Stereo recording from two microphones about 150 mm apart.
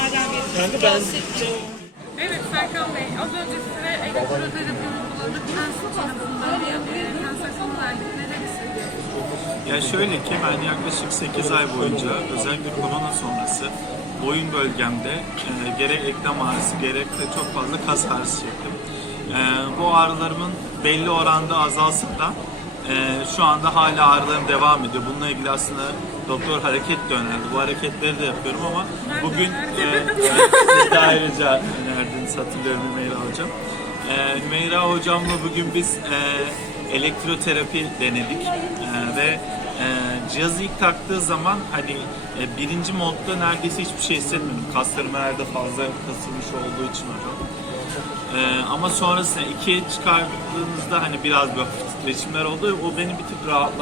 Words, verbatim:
Kanka ben... Evet Serkan Bey, az önce size elektroterapi uyguladık. Kanser tarafından kanser sonu verdik. Neler hissediyorsunuz? Ya şöyle ki ben yaklaşık sekiz ay boyunca özellikle korona sonrası boyun bölgemde e, gerek eklem ağrısı gerek de çok fazla kas ağrısı çektim. E, bu ağrılarımın belli oranda azalsın da e, şu anda hala ağrılarım devam ediyor. Bununla ilgili aslında doktor hareket de önerdi. Bu hareketleri de yapıyorum ama bugün e, siz de ayrıca önerdiniz, hatırlıyorum, Hümeyra Hocam. E, Hümeyra Hocam'la bugün biz e, elektroterapi denedik e, ve e, cihazı ilk taktığı zaman hani e, birinci modda neredeyse hiçbir şey hissetmedim. Kaslarım herhalde fazla kasılmış olduğu için hocam. E, ama sonrasında ikiye çıkardığınızda hani biraz böyle titreşimler oldu. O beni bir tık rahatlattı.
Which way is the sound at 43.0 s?
35° right (ahead or behind).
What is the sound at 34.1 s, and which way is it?
Speech, 35° right (ahead or behind).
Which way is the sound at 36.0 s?
35° right (ahead or behind).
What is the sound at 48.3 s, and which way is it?
Speech, 45° right (ahead or behind).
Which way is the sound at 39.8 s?
40° right (ahead or behind).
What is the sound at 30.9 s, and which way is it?
Speech, 30° right (ahead or behind).